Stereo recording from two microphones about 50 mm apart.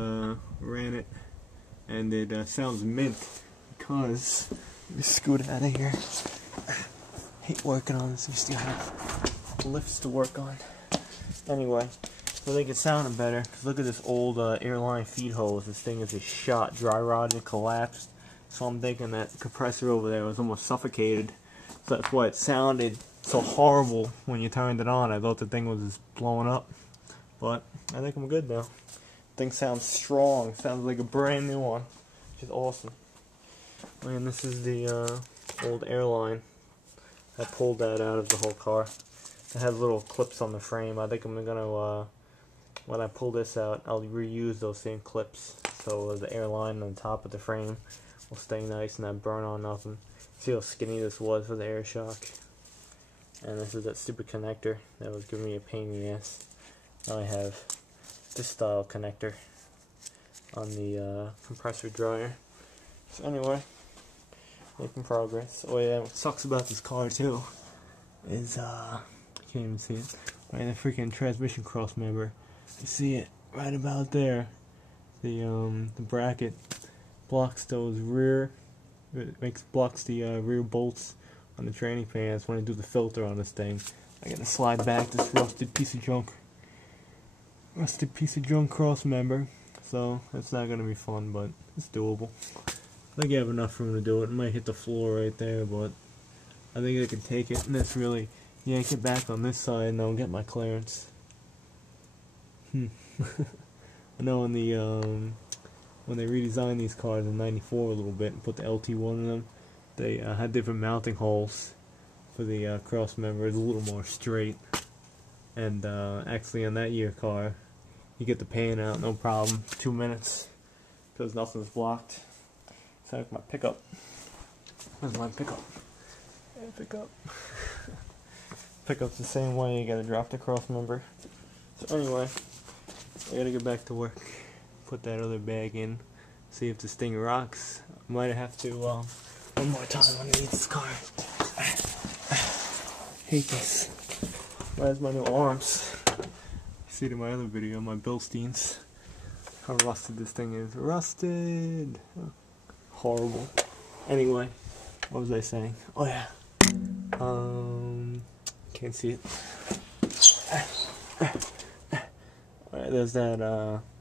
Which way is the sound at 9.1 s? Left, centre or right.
Left.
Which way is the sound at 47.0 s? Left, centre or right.
Centre.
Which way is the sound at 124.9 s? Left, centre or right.
Left.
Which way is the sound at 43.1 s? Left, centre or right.
Left.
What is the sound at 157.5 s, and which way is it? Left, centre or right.
Mantra, centre.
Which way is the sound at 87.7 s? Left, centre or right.
Left.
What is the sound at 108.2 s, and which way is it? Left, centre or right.
Speech, left.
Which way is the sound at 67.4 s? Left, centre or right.
Left.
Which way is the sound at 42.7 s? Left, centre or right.
Left.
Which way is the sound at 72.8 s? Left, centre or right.
Left.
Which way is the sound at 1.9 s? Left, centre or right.
Left.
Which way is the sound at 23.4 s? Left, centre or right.
Left.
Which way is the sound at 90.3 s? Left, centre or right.
Left.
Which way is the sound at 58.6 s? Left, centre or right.
Left.